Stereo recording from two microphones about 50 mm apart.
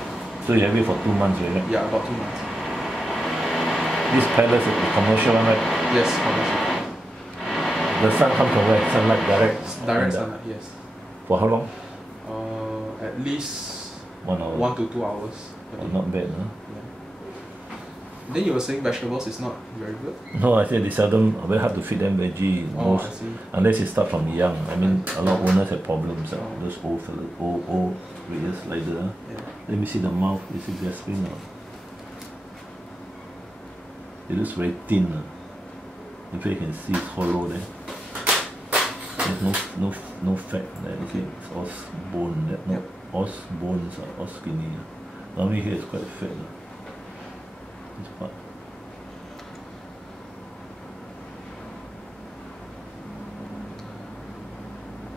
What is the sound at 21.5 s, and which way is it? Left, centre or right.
Speech, right.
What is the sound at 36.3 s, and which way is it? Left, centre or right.
Speech, right.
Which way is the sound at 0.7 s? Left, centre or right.
Right.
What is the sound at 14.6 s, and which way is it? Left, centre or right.
Speech, centre.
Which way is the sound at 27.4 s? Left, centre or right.
Right.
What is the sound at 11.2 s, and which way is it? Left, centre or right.
Speech, right.